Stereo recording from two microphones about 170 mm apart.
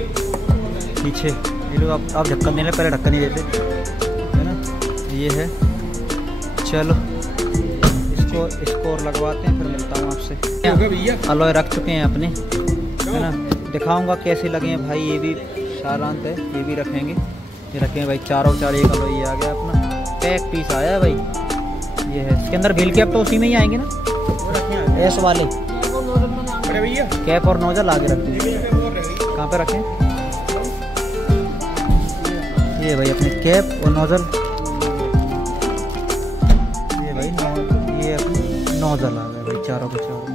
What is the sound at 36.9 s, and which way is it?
Music, centre (ahead or behind).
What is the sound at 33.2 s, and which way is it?
Music, 20° right (ahead or behind).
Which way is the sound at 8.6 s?
Centre (ahead or behind).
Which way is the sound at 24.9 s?
25° right (ahead or behind).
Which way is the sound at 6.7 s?
Centre (ahead or behind).